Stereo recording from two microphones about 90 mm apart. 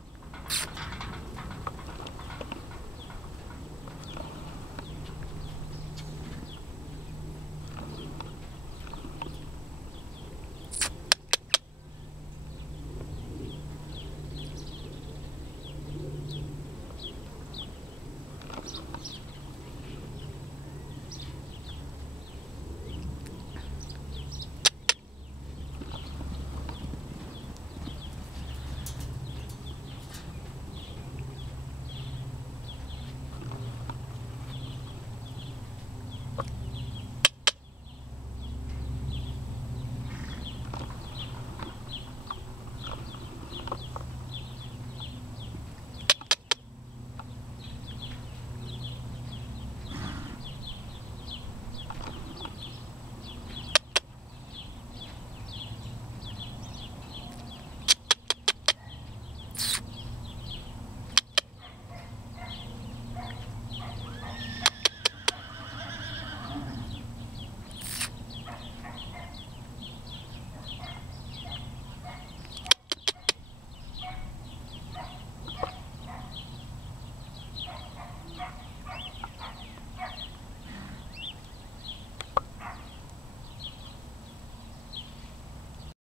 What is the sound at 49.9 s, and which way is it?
Horse, 25° right (ahead or behind).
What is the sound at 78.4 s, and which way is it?
Fowl, 10° right (ahead or behind).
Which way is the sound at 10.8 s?
10° right (ahead or behind).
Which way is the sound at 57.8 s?
Centre (ahead or behind).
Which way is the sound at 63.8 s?
20° right (ahead or behind).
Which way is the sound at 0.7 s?
10° right (ahead or behind).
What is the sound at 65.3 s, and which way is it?
Neigh, 25° right (ahead or behind).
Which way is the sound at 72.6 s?
Centre (ahead or behind).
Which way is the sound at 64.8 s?
5° right (ahead or behind).